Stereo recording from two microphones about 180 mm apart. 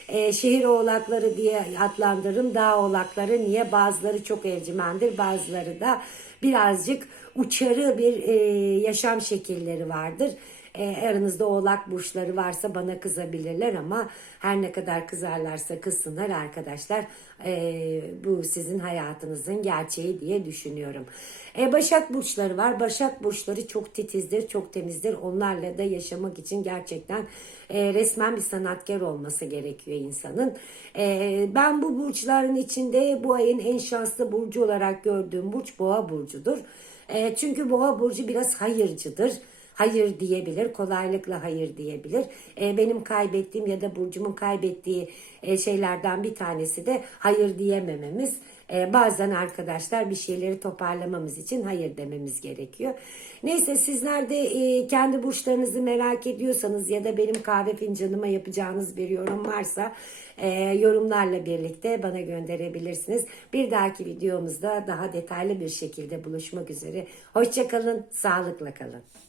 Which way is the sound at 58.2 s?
55° right (ahead or behind).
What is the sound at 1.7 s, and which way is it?
Speech, 25° left (ahead or behind).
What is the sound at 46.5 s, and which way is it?
Speech, 55° right (ahead or behind).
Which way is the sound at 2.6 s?
55° right (ahead or behind).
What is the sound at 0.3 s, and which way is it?
Speech, 55° right (ahead or behind).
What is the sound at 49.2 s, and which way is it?
Speech, 55° right (ahead or behind).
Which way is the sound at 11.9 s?
55° right (ahead or behind).